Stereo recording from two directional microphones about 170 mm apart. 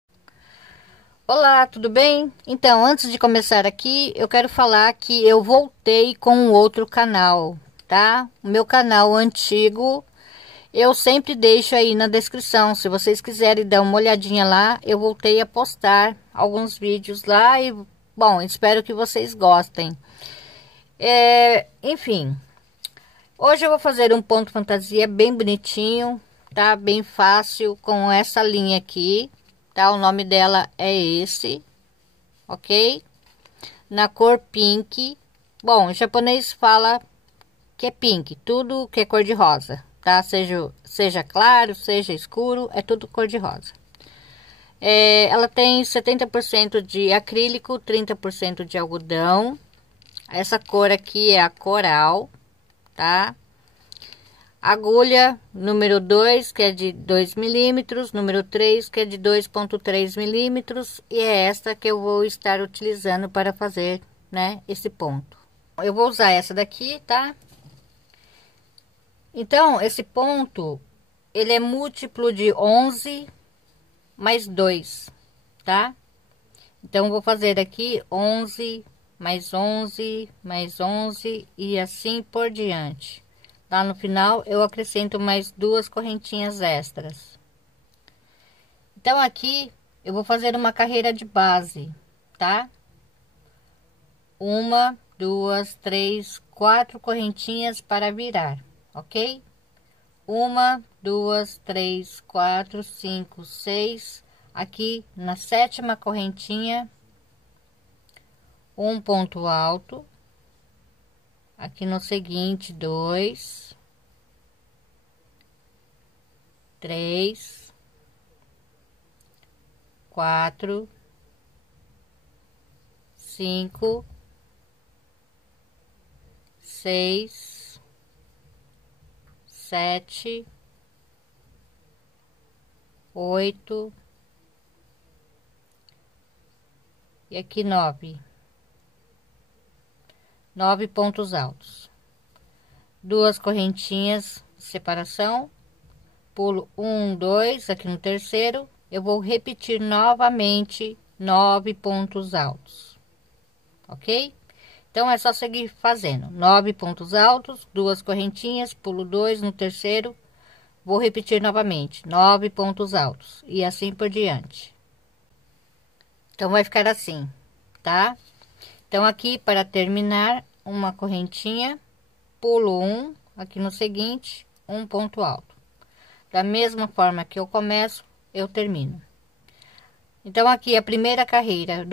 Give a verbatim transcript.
Olá, tudo bem? Então, antes de começar aqui, eu quero falar que eu voltei com um outro canal, tá? O meu canal antigo, eu sempre deixo aí na descrição. Se vocês quiserem dar uma olhadinha lá, eu voltei a postar alguns vídeos lá e, bom, espero que vocês gostem. É, enfim, hoje eu vou fazer um ponto fantasia bem bonitinho, tá? Bem fácil, com essa linha aqui. Tá, o nome dela é esse, ok? Na cor pink. Bom, o japonês fala que é pink, tudo que é cor de rosa, tá? Seja, seja claro, seja escuro, é tudo cor de rosa. É, ela tem setenta por cento de acrílico, trinta por cento de algodão. Essa cor aqui é a coral, tá? Agulha número dois, que é de dois milímetros, número três, que é de dois ponto três milímetros, e é esta que eu vou estar utilizando para fazer, né, esse ponto. Eu vou usar essa daqui, tá? Então, esse ponto, ele é múltiplo de onze mais dois, tá? Então, vou fazer aqui onze, mais onze, mais onze, e assim por diante. Lá no final, eu acrescento mais duas correntinhas extras. Então, aqui, eu vou fazer uma carreira de base, tá? Uma, duas, três, quatro correntinhas para virar, ok? Uma, duas, três, quatro, cinco, seis. Aqui, na sétima correntinha, um ponto alto. Aqui no seguinte, dois, três, quatro, cinco, seis, sete, oito e aqui nove. Nove pontos altos, duas correntinhas de separação, pulo um, dois, aqui no terceiro, eu vou repetir novamente nove pontos altos, ok? Então, é só seguir fazendo nove pontos altos, duas correntinhas, pulo dois no terceiro, vou repetir novamente nove pontos altos, e assim por diante. Então, vai ficar assim, tá? Então, aqui, para terminar, uma correntinha, pulo um, aqui no seguinte, um ponto alto. Da mesma forma que eu começo, eu termino. Então, aqui, a primeira carreira do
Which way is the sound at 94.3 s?
25° left (ahead or behind).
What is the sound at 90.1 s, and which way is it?
Speech, 30° left (ahead or behind).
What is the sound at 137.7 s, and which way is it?
Speech, 25° left (ahead or behind).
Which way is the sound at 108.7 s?
35° left (ahead or behind).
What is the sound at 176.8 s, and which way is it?
Speech, 30° left (ahead or behind).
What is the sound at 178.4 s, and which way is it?
Speech, 30° left (ahead or behind).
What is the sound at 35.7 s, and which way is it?
A woman's voice, 20° left (ahead or behind).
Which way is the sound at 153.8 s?
25° left (ahead or behind).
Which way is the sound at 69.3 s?
20° left (ahead or behind).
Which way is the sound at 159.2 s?
30° left (ahead or behind).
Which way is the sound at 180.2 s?
25° left (ahead or behind).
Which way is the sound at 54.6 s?
20° left (ahead or behind).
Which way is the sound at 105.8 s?
30° left (ahead or behind).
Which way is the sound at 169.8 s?
35° left (ahead or behind).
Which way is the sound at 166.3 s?
20° left (ahead or behind).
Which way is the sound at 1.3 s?
25° left (ahead or behind).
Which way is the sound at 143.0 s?
25° left (ahead or behind).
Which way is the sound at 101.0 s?
30° left (ahead or behind).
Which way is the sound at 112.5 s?
25° left (ahead or behind).